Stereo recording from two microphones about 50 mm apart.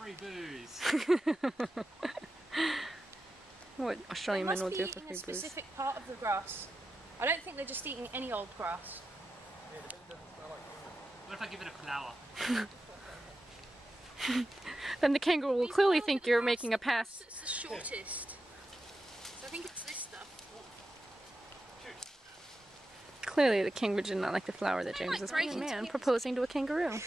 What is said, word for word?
Free booze. What Australian men will do for free booze. A specific part of the grass. I don't think they're just eating any old grass. Yeah, it doesn't smell like. What if I give it a flower? Then the kangaroo will clearly think you're making a pass. It's the shortest. So I think it's this stuff. Clearly the kangaroo did not like the flower that James was like man proposing to a kangaroo.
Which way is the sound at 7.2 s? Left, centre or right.
Right.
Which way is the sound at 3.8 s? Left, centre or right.
Centre.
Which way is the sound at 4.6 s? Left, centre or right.
Right.